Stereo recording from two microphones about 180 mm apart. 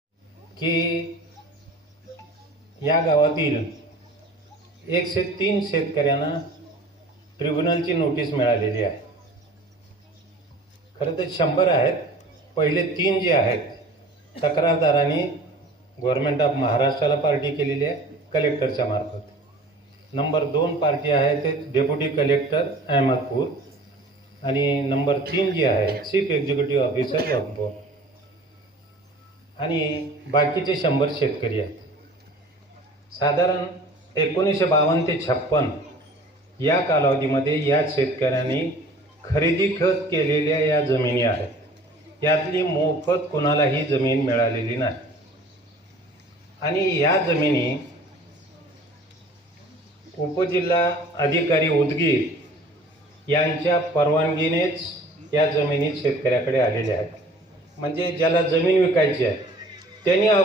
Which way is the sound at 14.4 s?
25° left (ahead or behind).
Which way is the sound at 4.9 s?
25° left (ahead or behind).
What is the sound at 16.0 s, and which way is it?
A man's voice, 25° left (ahead or behind).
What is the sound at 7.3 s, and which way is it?
A man's voice, 25° left (ahead or behind).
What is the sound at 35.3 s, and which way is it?
A man's voice, 20° left (ahead or behind).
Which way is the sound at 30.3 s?
25° left (ahead or behind).